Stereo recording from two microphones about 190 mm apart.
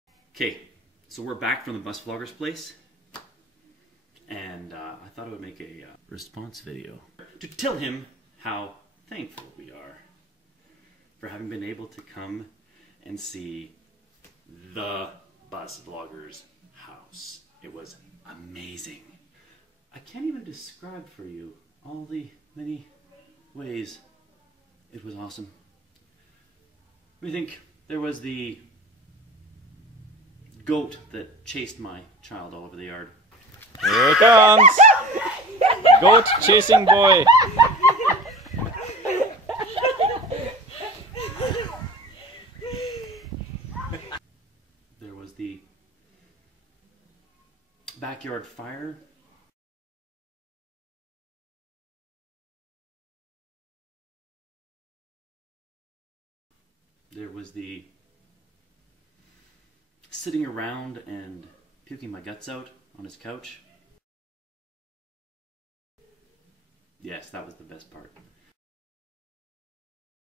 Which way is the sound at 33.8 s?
Centre (ahead or behind).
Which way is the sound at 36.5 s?
20° right (ahead or behind).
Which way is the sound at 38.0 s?
Centre (ahead or behind).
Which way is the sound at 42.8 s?
Centre (ahead or behind).